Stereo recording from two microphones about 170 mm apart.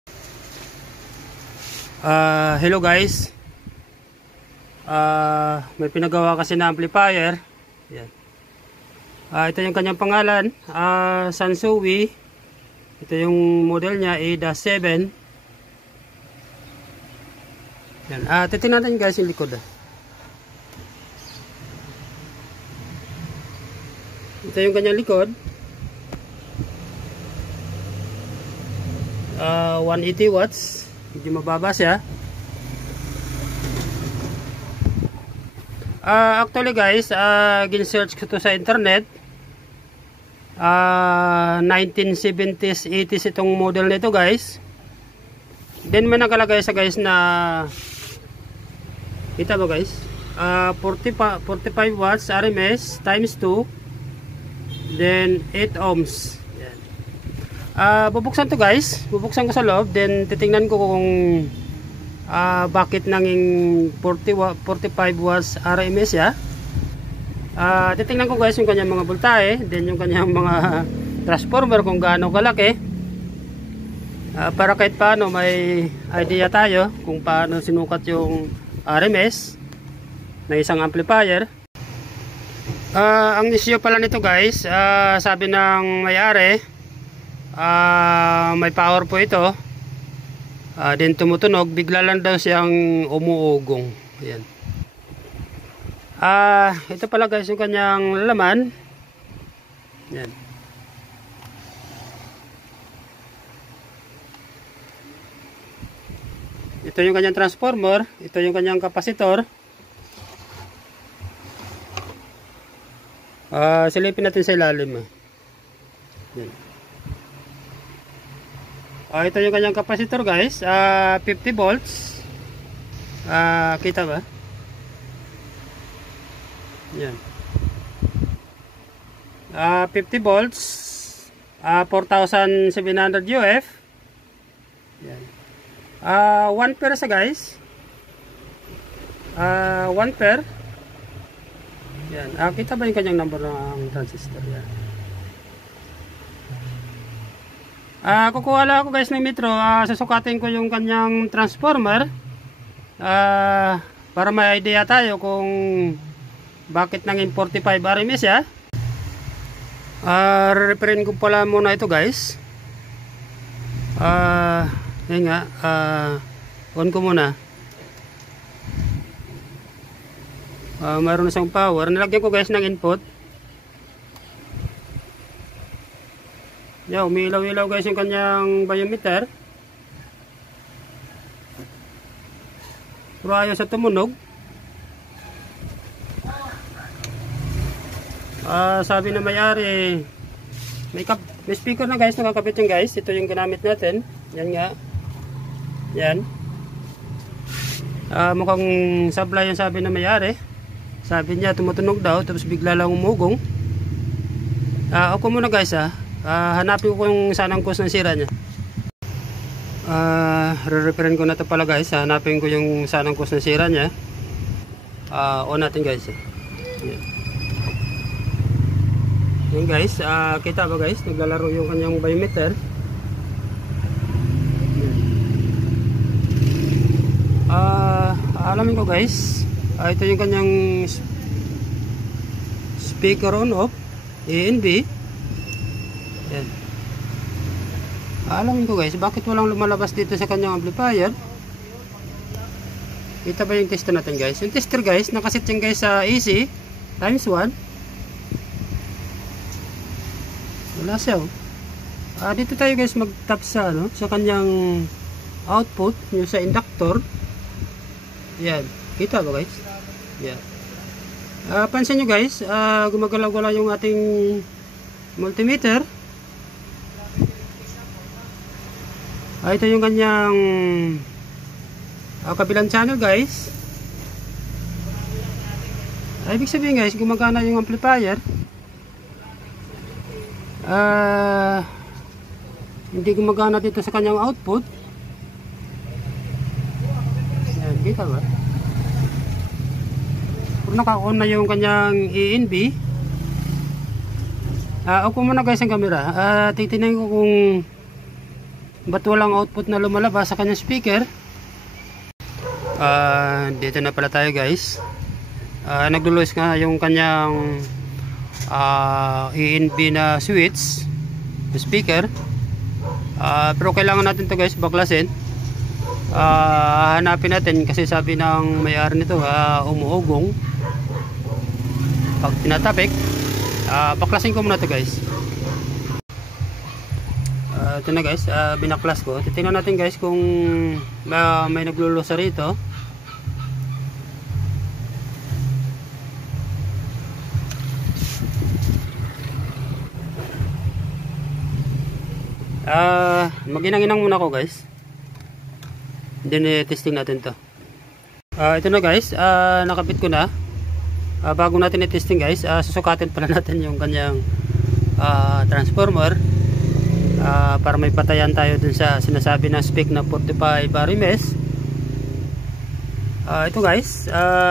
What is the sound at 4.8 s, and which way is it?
Speech, 5° right (ahead or behind).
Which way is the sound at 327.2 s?
Centre (ahead or behind).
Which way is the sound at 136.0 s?
15° right (ahead or behind).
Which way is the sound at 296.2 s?
5° right (ahead or behind).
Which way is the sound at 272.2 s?
5° right (ahead or behind).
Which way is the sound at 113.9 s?
10° left (ahead or behind).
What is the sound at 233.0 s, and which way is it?
Speech, 15° right (ahead or behind).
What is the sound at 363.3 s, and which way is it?
Speech, 10° left (ahead or behind).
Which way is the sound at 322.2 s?
5° left (ahead or behind).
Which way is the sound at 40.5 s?
Centre (ahead or behind).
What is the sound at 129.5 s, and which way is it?
Speech, 5° right (ahead or behind).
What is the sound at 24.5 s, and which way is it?
Speech, centre (ahead or behind).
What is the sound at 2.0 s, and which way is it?
Speech, 5° right (ahead or behind).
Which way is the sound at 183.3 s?
10° right (ahead or behind).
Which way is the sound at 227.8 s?
15° right (ahead or behind).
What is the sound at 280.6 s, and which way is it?
Speech, centre (ahead or behind).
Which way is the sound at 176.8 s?
10° right (ahead or behind).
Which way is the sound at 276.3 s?
Centre (ahead or behind).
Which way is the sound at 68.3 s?
5° right (ahead or behind).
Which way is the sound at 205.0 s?
Centre (ahead or behind).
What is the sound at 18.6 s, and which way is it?
Speech, 20° left (ahead or behind).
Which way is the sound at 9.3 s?
5° right (ahead or behind).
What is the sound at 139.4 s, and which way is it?
Speech, 10° right (ahead or behind).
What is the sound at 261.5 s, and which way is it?
Speech, 5° right (ahead or behind).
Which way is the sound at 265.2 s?
5° left (ahead or behind).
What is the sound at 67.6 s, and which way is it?
Speech, centre (ahead or behind).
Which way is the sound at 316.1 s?
Centre (ahead or behind).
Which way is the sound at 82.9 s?
Centre (ahead or behind).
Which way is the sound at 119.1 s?
Centre (ahead or behind).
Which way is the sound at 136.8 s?
10° right (ahead or behind).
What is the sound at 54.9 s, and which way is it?
Speech, centre (ahead or behind).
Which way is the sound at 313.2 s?
Centre (ahead or behind).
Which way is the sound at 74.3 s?
5° left (ahead or behind).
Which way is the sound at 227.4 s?
15° right (ahead or behind).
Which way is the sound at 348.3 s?
5° right (ahead or behind).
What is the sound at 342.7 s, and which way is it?
Speech, centre (ahead or behind).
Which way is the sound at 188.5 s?
10° right (ahead or behind).